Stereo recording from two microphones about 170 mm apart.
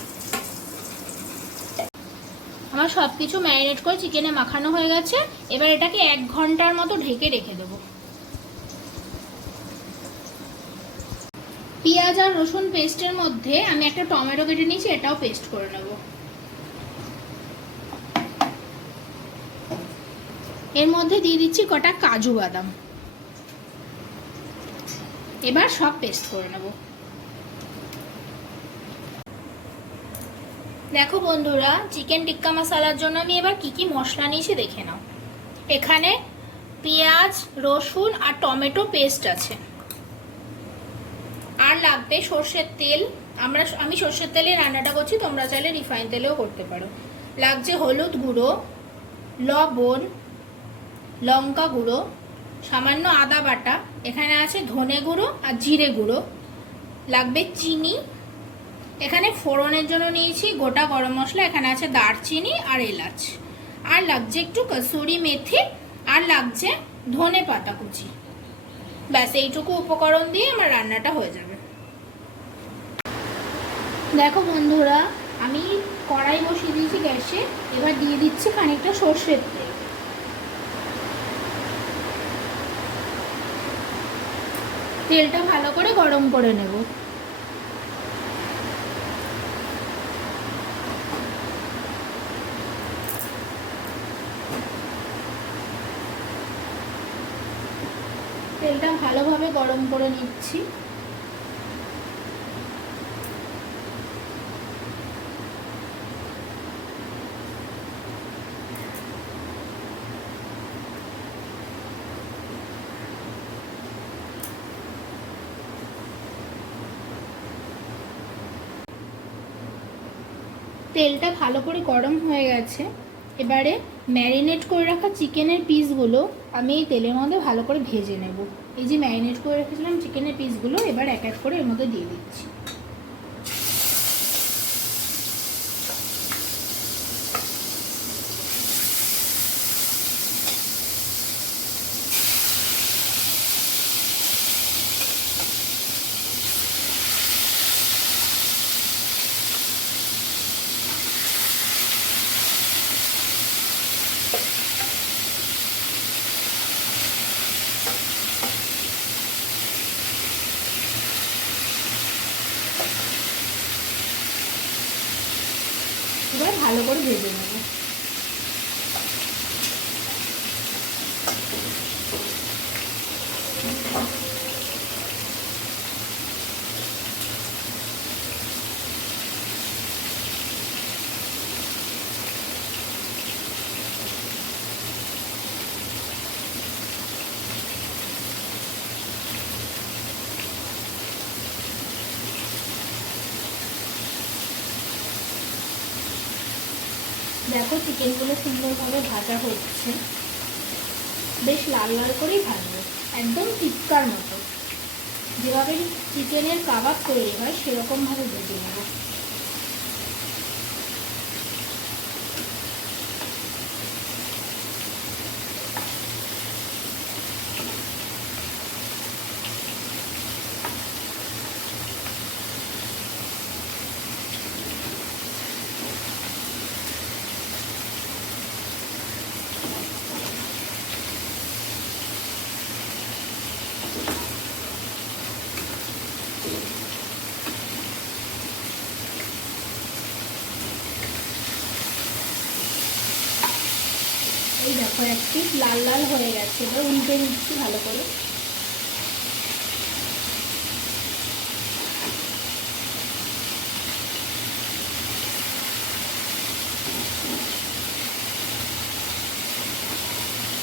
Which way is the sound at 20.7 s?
40° left (ahead or behind).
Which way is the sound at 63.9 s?
45° right (ahead or behind).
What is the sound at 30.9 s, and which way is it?
A woman's voice, 50° right (ahead or behind).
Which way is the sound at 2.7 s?
30° right (ahead or behind).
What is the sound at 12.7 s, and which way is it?
A woman's voice, 35° left (ahead or behind).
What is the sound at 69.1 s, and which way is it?
A woman's voice, 35° right (ahead or behind).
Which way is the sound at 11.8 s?
25° left (ahead or behind).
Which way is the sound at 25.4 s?
45° left (ahead or behind).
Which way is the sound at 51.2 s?
50° right (ahead or behind).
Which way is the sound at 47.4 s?
50° right (ahead or behind).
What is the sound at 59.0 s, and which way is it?
A woman's voice, 50° right (ahead or behind).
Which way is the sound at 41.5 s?
50° right (ahead or behind).